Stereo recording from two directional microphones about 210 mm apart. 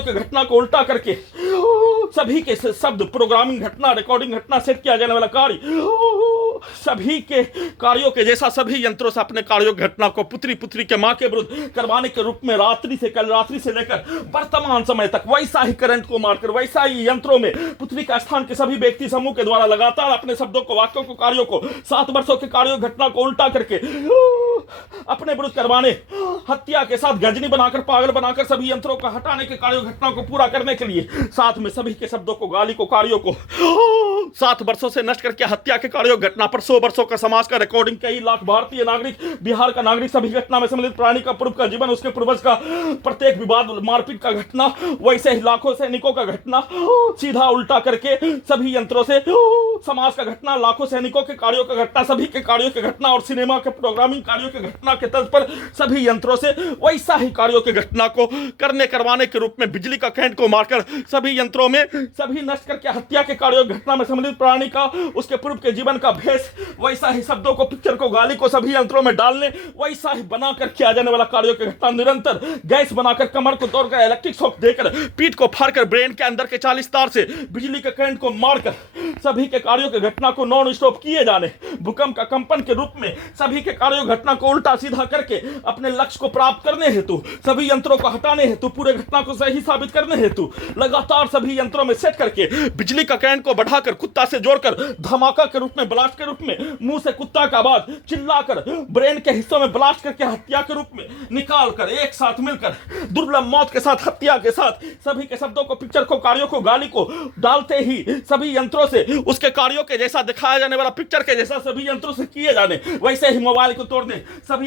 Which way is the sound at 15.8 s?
15° left (ahead or behind).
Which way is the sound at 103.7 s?
Centre (ahead or behind).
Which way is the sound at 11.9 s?
20° left (ahead or behind).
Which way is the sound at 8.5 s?
Centre (ahead or behind).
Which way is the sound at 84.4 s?
10° left (ahead or behind).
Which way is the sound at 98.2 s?
20° left (ahead or behind).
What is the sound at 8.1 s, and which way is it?
Speech, 20° left (ahead or behind).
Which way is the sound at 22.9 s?
10° left (ahead or behind).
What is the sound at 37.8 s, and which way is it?
A man's voice, 20° left (ahead or behind).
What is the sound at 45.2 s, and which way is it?
Speech, 20° left (ahead or behind).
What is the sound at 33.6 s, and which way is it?
Speech, centre (ahead or behind).